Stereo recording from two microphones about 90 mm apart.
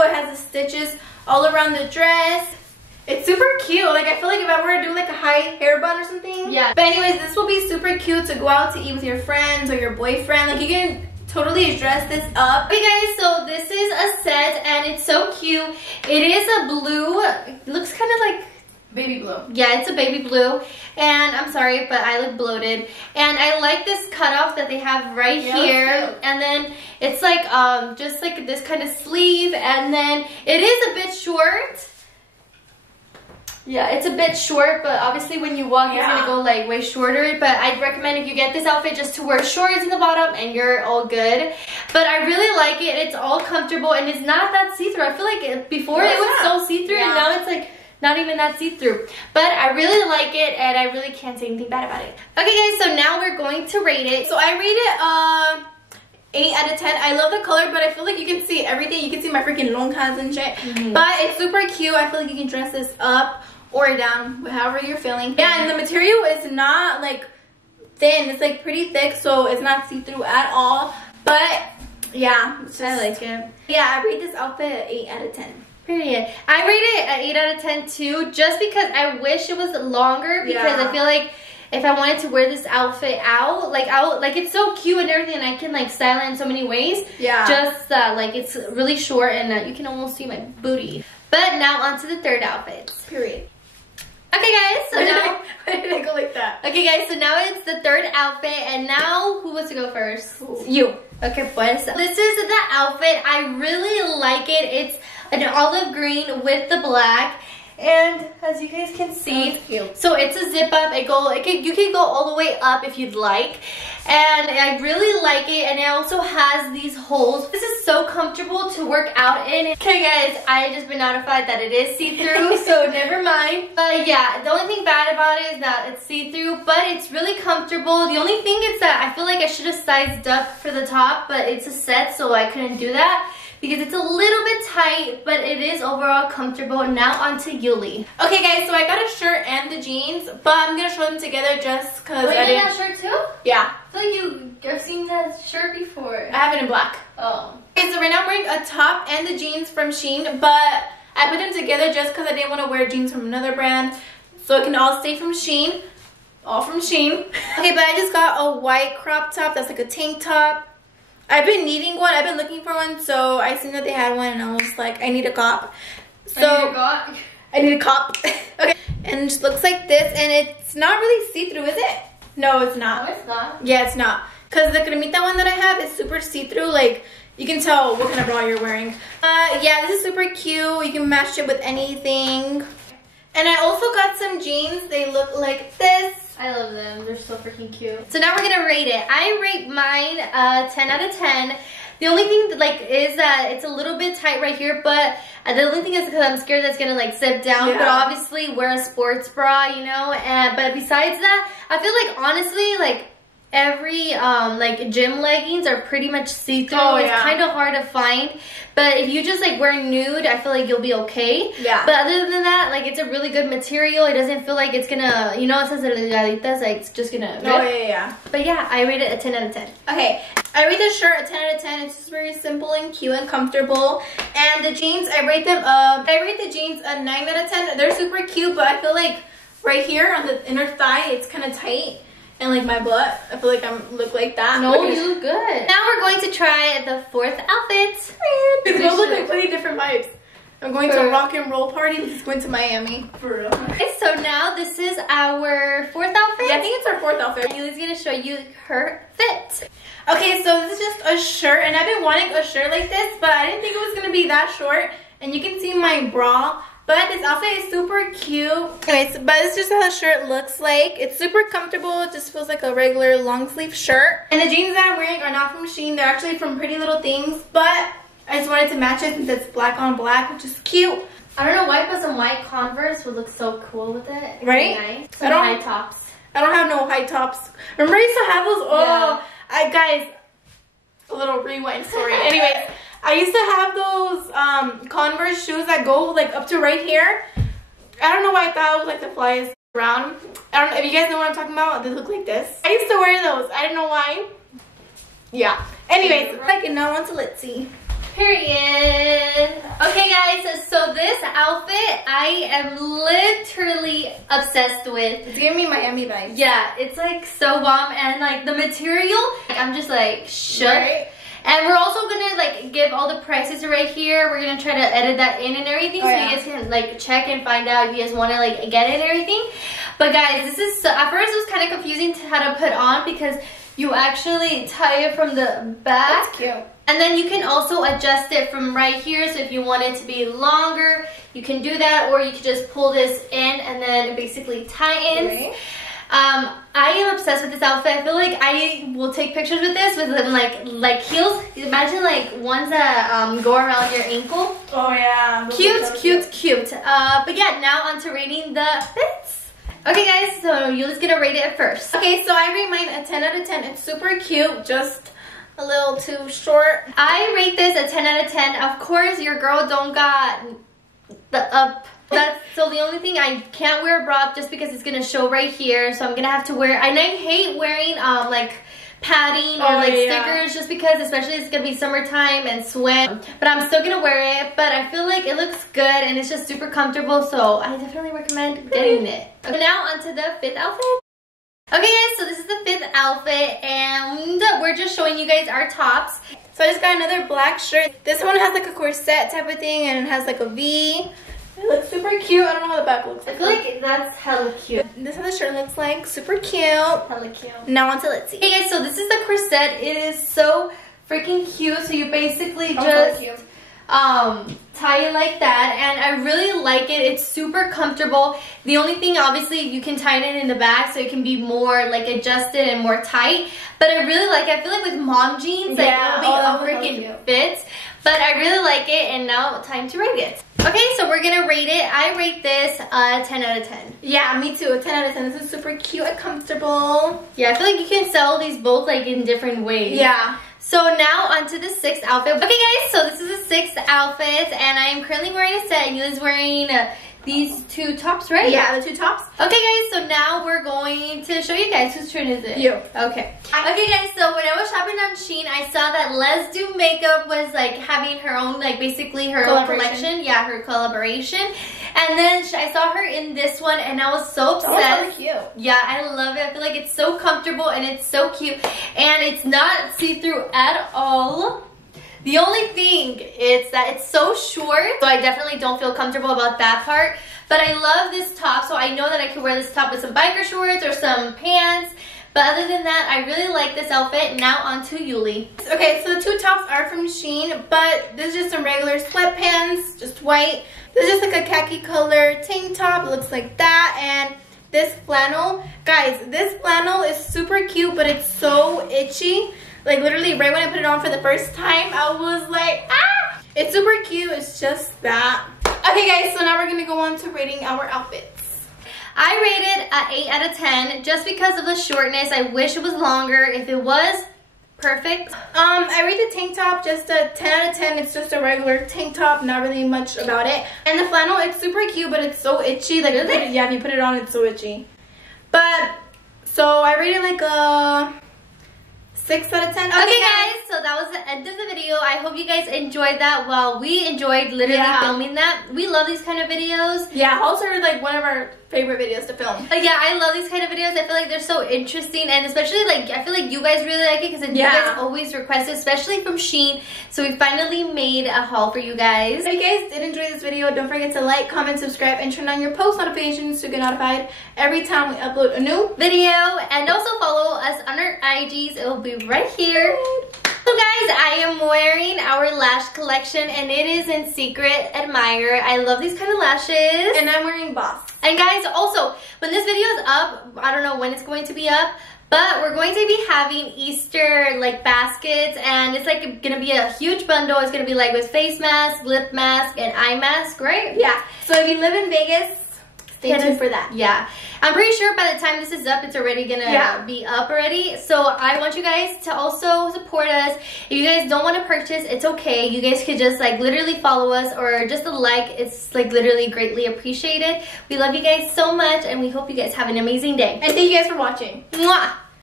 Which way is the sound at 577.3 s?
10° left (ahead or behind).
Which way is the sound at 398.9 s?
20° right (ahead or behind).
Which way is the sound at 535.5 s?
10° left (ahead or behind).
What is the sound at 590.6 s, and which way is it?
A woman's voice, 10° right (ahead or behind).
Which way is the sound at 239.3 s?
15° right (ahead or behind).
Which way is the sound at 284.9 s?
5° right (ahead or behind).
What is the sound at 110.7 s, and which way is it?
A woman's voice, 5° right (ahead or behind).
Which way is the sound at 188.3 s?
15° left (ahead or behind).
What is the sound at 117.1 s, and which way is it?
A woman's voice, centre (ahead or behind).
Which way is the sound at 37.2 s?
Centre (ahead or behind).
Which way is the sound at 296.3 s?
15° right (ahead or behind).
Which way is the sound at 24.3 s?
15° left (ahead or behind).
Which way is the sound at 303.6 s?
15° right (ahead or behind).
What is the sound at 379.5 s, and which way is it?
A woman's voice, 10° left (ahead or behind).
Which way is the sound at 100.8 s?
15° left (ahead or behind).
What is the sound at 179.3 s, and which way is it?
Speech, centre (ahead or behind).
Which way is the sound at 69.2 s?
15° right (ahead or behind).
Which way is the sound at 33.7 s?
15° left (ahead or behind).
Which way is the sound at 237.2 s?
15° left (ahead or behind).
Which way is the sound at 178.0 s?
20° right (ahead or behind).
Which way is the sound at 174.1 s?
Centre (ahead or behind).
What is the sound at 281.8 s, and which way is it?
A woman's voice, 20° right (ahead or behind).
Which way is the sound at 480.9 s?
5° right (ahead or behind).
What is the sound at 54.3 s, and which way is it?
A woman's voice, 15° right (ahead or behind).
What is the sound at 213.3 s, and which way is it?
A woman's voice, 15° left (ahead or behind).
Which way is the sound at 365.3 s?
10° left (ahead or behind).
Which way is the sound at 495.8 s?
10° right (ahead or behind).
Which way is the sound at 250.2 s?
15° right (ahead or behind).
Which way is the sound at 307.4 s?
20° right (ahead or behind).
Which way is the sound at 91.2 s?
5° left (ahead or behind).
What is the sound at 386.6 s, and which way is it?
A woman's voice, 5° right (ahead or behind).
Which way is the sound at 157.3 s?
Centre (ahead or behind).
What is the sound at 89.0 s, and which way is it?
A woman's voice, 15° left (ahead or behind).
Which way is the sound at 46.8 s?
15° right (ahead or behind).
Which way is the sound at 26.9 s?
Centre (ahead or behind).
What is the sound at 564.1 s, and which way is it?
A woman's voice, 10° left (ahead or behind).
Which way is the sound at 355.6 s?
15° right (ahead or behind).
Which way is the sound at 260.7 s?
Centre (ahead or behind).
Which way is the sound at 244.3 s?
10° left (ahead or behind).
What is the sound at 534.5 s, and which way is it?
A woman's voice, 15° right (ahead or behind).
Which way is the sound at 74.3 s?
15° right (ahead or behind).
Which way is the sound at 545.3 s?
15° right (ahead or behind).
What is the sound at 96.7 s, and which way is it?
A woman's voice, 15° left (ahead or behind).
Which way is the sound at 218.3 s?
15° left (ahead or behind).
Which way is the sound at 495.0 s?
5° right (ahead or behind).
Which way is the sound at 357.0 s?
5° left (ahead or behind).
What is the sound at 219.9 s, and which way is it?
A woman's voice, 15° right (ahead or behind).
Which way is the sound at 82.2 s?
15° left (ahead or behind).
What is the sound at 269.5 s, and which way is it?
A woman's voice, 10° right (ahead or behind).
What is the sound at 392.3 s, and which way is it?
A woman's voice, 15° right (ahead or behind).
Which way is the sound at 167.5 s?
15° right (ahead or behind).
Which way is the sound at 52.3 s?
5° left (ahead or behind).